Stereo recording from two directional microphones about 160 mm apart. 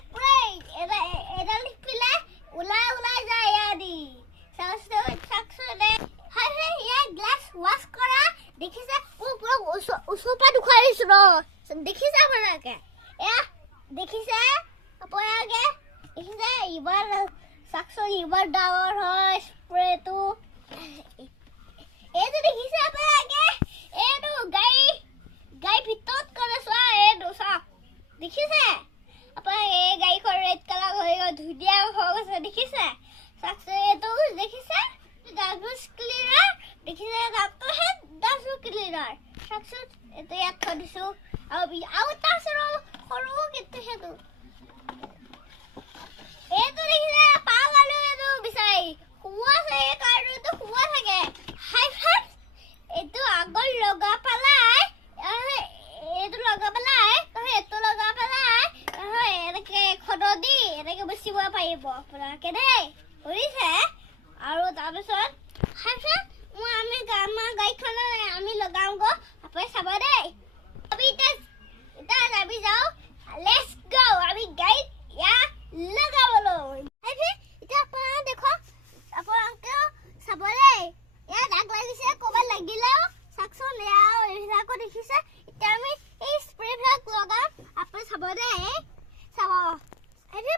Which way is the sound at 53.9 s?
15° right (ahead or behind).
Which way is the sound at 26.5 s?
15° right (ahead or behind).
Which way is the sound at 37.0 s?
15° right (ahead or behind).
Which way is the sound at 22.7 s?
5° left (ahead or behind).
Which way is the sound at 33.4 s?
20° right (ahead or behind).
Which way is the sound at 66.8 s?
10° right (ahead or behind).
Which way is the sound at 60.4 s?
20° right (ahead or behind).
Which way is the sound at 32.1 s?
15° right (ahead or behind).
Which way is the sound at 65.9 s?
20° right (ahead or behind).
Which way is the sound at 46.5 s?
10° right (ahead or behind).